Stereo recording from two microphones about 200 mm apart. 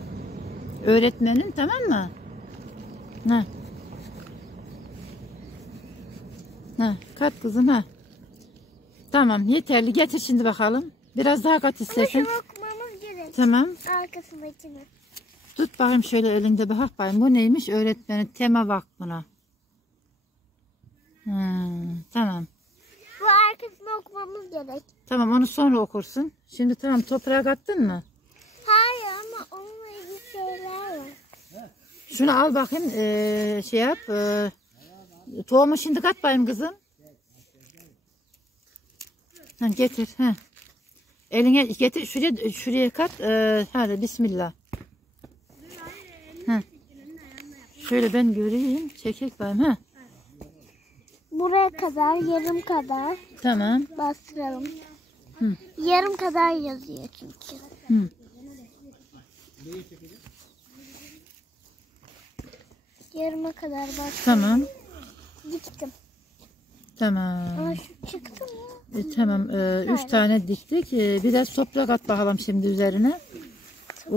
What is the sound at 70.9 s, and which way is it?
Speech, 15° left (ahead or behind).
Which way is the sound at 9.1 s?
25° left (ahead or behind).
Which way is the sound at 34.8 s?
50° left (ahead or behind).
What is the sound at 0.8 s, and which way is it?
Speech, 30° left (ahead or behind).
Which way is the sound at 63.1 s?
25° left (ahead or behind).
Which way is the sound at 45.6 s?
15° right (ahead or behind).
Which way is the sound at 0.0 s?
50° right (ahead or behind).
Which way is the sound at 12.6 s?
35° left (ahead or behind).